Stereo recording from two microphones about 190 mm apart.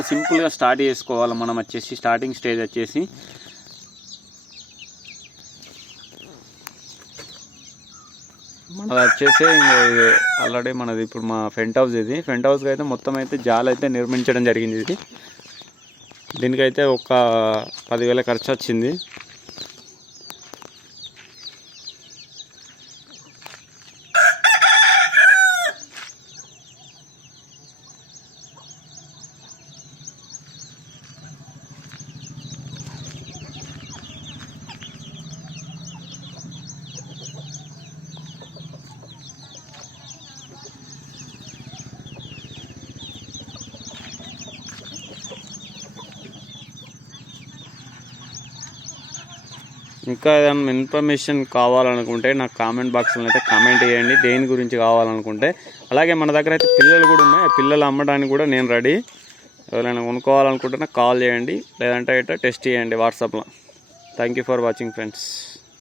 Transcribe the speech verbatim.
సింపుల్గా స్టార్ట్ చేసుకోవాలి మనం వచ్చేసి స్టార్టింగ్ స్టేజ్ వచ్చేసి అది వచ్చేసి ఇది ఆల్రెడీ మనది ఇప్పుడు మా ఫ్రంట్ హౌస్ ఇది ఫ్రంట్ హౌస్కి అయితే మొత్తం అయితే జాల్ అయితే నిర్మించడం జరిగింది. ఇది దీనికైతే ఒక పదివేల ఖర్చు వచ్చింది. ఇంకా ఏదైనా ఇన్ఫర్మేషన్ కావాలనుకుంటే నాకు కామెంట్ బాక్స్లో అయితే కామెంట్ చేయండి దేని గురించి కావాలనుకుంటే. అలాగే మన దగ్గర అయితే పిల్లలు కూడా ఉన్నాయి, పిల్లలు అమ్మడానికి కూడా నేను రెడీ. ఎవరైనా కొనుక్కోవాలనుకుంటే నాకు కాల్ చేయండి, లేదంటే అయితే టెస్ట్ చేయండి వాట్సాప్లో. Thank you for watching friends.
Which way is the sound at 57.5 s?
Centre (ahead or behind).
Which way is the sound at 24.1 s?
70° right (ahead or behind).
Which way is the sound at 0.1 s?
5° right (ahead or behind).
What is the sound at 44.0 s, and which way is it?
Bird, 10° left (ahead or behind).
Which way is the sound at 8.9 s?
5° right (ahead or behind).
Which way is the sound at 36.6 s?
Centre (ahead or behind).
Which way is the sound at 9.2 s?
15° left (ahead or behind).